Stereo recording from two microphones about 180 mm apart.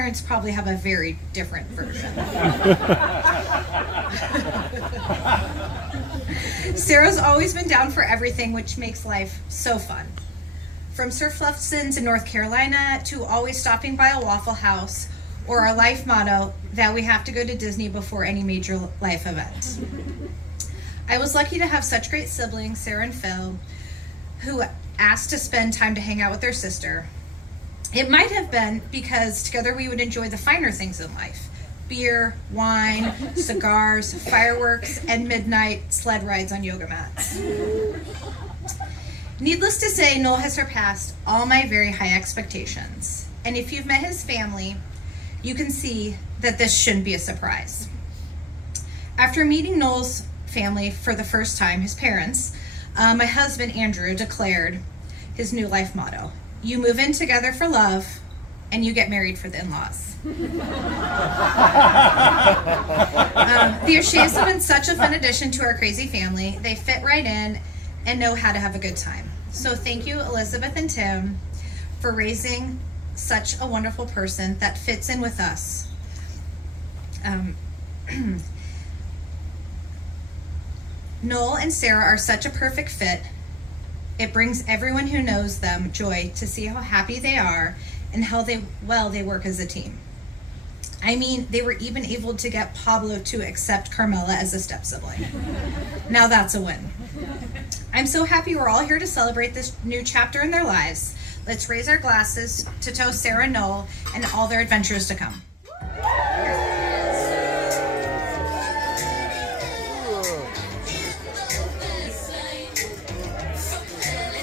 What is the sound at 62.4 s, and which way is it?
Snicker, 40° left (ahead or behind).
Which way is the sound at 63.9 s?
65° right (ahead or behind).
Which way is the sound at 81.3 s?
70° right (ahead or behind).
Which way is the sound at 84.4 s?
65° right (ahead or behind).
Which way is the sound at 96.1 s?
65° right (ahead or behind).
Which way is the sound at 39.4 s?
70° right (ahead or behind).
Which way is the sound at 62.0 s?
15° left (ahead or behind).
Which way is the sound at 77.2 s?
70° right (ahead or behind).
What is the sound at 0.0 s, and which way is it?
A woman's voice, 65° right (ahead or behind).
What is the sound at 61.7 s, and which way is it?
Snicker, 40° left (ahead or behind).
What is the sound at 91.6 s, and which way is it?
Speech, 65° right (ahead or behind).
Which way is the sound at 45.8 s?
70° right (ahead or behind).